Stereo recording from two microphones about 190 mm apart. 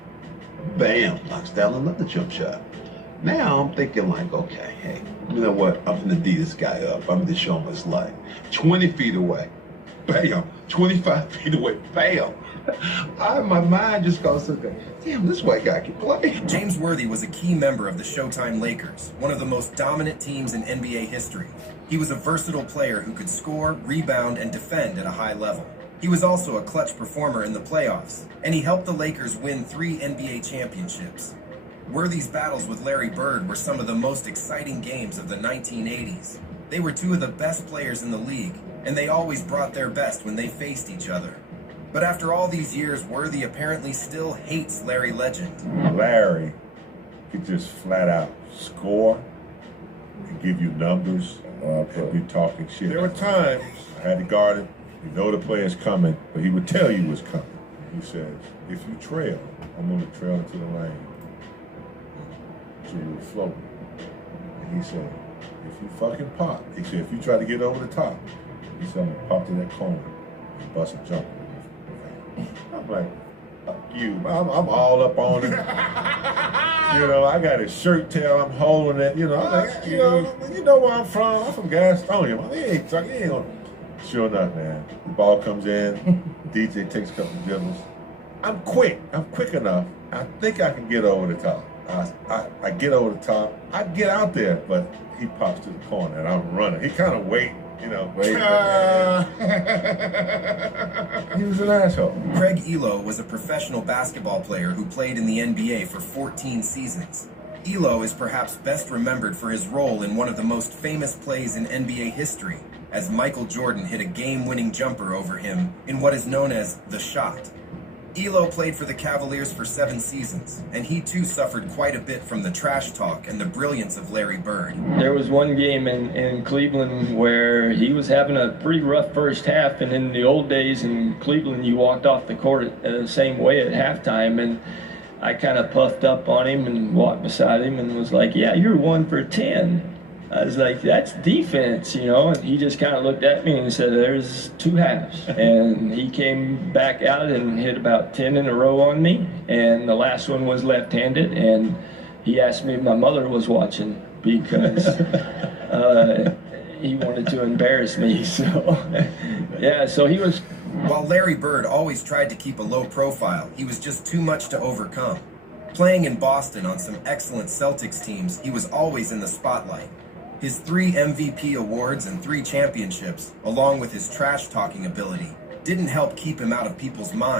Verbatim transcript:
Bam, knocks down another jump shot. Now I'm thinking like, okay, hey, you know what? I'm gonna D this guy up. I'm gonna show him his life. twenty feet away, bam. twenty-five feet away, bam. I, my mind just goes to the, damn, this white guy can play. James Worthy was a key member of the Showtime Lakers, one of the most dominant teams in N B A history. He was a versatile player who could score, rebound, and defend at a high level. He was also a clutch performer in the playoffs, and he helped the Lakers win three N B A championships. Worthy's battles with Larry Bird were some of the most exciting games of the nineteen eighties. They were two of the best players in the league, and they always brought their best when they faced each other. But after all these years, Worthy apparently still hates Larry Legend. Larry could just flat out score and give you numbers uh, and be talking shit. There were times I had to guard him. You know the player's coming, but he would tell you what's coming. He says, if you trail, I'm going to trail into the lane. So you were floating. And he said, if you fucking pop, he said, if you try to get over the top, he said, I'm going to pop to that corner and bust a jump. I'm like, fuck you. I'm, I'm all up on it. You know, I got his shirt tail, I'm holding it. You know, I'm like, you know, you know where I'm from. I'm from Gastonia. He ain't talking, he ain't gonna. Sure enough, man. The ball comes in, D J takes a couple of dribbles. I'm quick. I'm quick enough. I think I can get over the top. I, I, I get over the top. I get out there, but he pops to the corner and I'm running. He kind of wait. You know, wait. Uh, he was an asshole. Craig Elo was a professional basketball player who played in the N B A for fourteen seasons. Elo is perhaps best remembered for his role in one of the most famous plays in N B A history, as Michael Jordan hit a game-winning jumper over him in what is known as the shot. Elo played for the Cavaliers for seven seasons, and he too suffered quite a bit from the trash talk and the brilliance of Larry Bird. There was one game in, in Cleveland where he was having a pretty rough first half, and in the old days in Cleveland, you walked off the court the same way at halftime, and I kind of puffed up on him and walked beside him and was like, yeah, you're one for ten. I was like, that's defense, you know, and he just kind of looked at me and said, there's two halves. And he came back out and hit about ten in a row on me, and the last one was left-handed, and he asked me if my mother was watching because uh, he wanted to embarrass me, so yeah, so he was... While Larry Bird always tried to keep a low profile, he was just too much to overcome. Playing in Boston on some excellent Celtics teams, he was always in the spotlight. His three M V P awards and three championships, along with his trash-talking ability, didn't help keep him out of people's minds.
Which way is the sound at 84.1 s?
40° right (ahead or behind).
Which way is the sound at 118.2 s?
35° right (ahead or behind).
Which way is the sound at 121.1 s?
40° right (ahead or behind).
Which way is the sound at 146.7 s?
40° right (ahead or behind).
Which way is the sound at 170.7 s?
45° right (ahead or behind).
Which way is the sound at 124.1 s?
40° right (ahead or behind).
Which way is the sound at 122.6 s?
45° right (ahead or behind).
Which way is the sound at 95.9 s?
40° right (ahead or behind).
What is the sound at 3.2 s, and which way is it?
Speech, 40° right (ahead or behind).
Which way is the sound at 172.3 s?
40° right (ahead or behind).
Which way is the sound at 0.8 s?
40° right (ahead or behind).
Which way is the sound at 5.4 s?
40° right (ahead or behind).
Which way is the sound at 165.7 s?
40° right (ahead or behind).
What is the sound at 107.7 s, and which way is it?
A man's voice, 40° right (ahead or behind).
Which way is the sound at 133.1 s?
40° right (ahead or behind).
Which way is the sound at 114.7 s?
40° right (ahead or behind).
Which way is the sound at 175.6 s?
40° right (ahead or behind).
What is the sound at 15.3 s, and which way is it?
Speech, 40° right (ahead or behind).